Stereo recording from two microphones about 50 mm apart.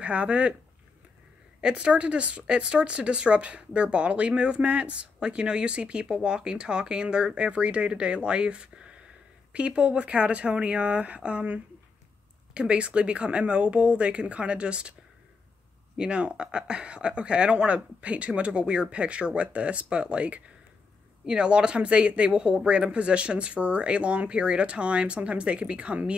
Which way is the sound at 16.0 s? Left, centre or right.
Centre.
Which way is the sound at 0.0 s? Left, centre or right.
Right.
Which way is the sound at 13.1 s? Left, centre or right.
Right.